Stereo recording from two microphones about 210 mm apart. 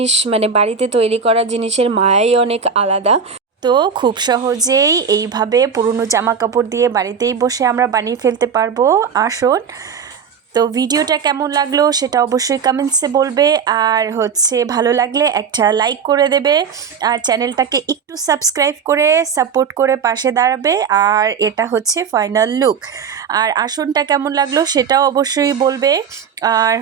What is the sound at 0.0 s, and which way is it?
Speech, 30° right (ahead or behind).